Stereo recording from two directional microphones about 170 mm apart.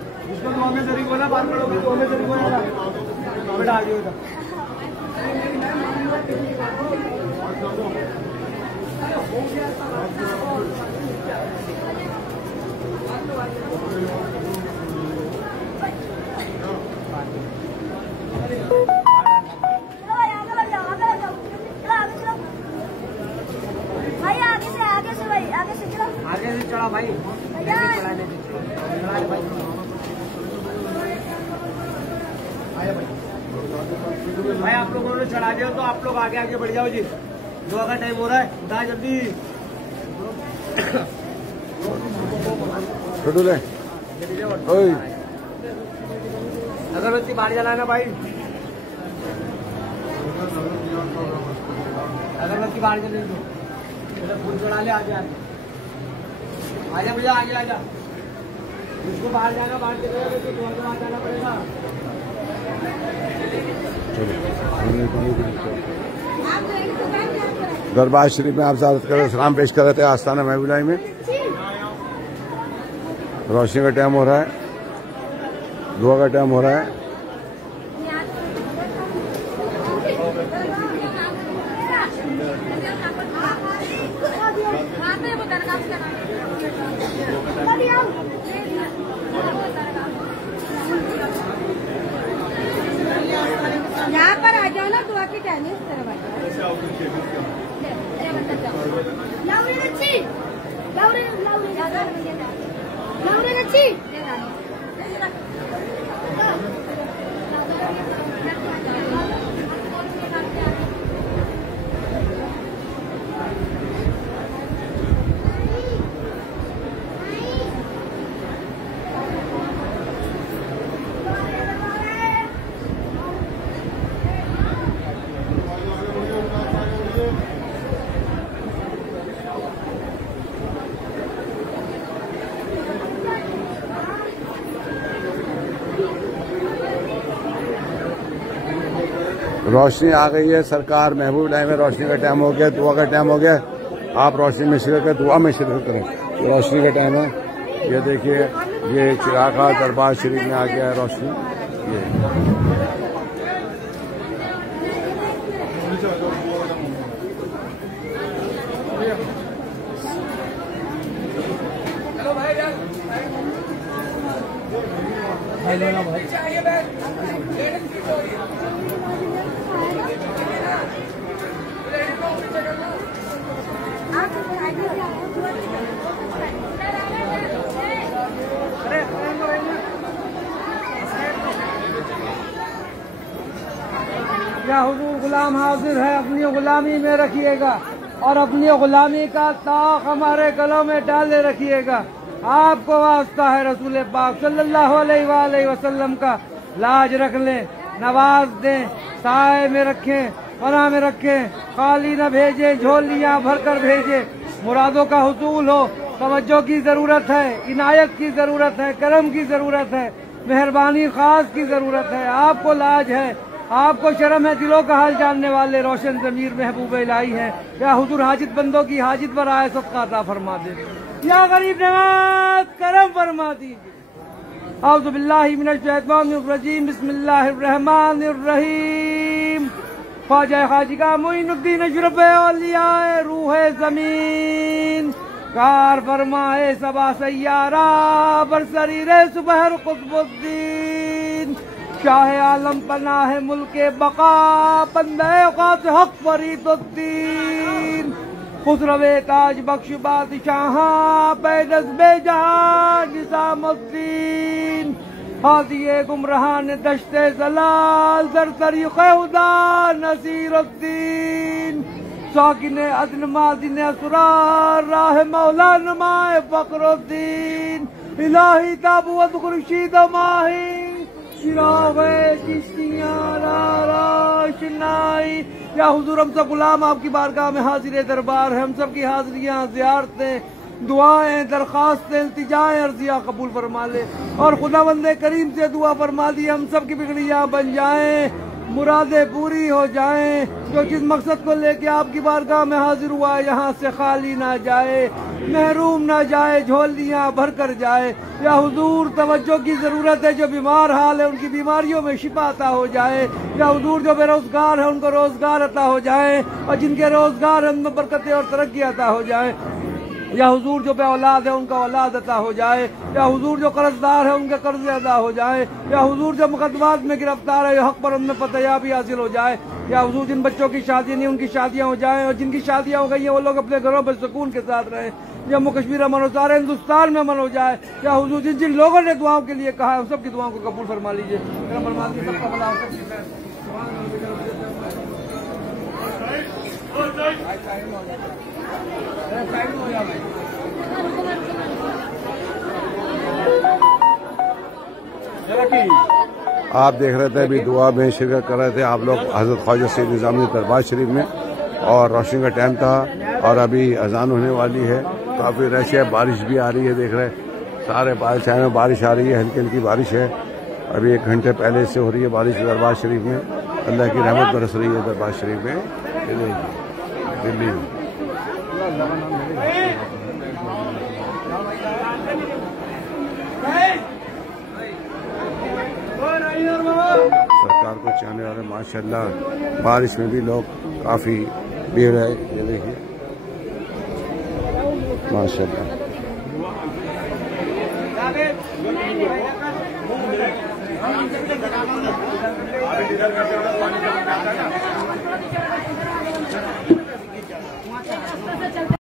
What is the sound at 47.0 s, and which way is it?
Speech, 15° right (ahead or behind).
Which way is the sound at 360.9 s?
10° left (ahead or behind).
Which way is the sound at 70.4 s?
15° right (ahead or behind).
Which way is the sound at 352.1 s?
Centre (ahead or behind).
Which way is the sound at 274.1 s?
10° left (ahead or behind).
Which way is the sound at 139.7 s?
20° right (ahead or behind).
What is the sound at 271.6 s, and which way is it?
Male singing, 20° left (ahead or behind).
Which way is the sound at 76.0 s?
15° right (ahead or behind).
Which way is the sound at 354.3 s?
10° left (ahead or behind).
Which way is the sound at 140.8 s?
20° right (ahead or behind).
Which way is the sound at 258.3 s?
Centre (ahead or behind).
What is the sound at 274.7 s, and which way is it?
A man's voice, centre (ahead or behind).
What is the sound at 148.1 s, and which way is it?
A man's voice, 15° right (ahead or behind).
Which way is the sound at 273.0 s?
20° left (ahead or behind).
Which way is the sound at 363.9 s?
Centre (ahead or behind).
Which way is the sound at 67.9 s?
20° right (ahead or behind).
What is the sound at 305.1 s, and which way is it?
Speech, centre (ahead or behind).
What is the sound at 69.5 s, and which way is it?
A man's voice, 20° right (ahead or behind).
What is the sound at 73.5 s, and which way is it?
Speech, 5° right (ahead or behind).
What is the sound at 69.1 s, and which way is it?
A man's voice, centre (ahead or behind).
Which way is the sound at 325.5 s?
5° right (ahead or behind).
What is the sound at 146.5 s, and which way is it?
Speech, 35° right (ahead or behind).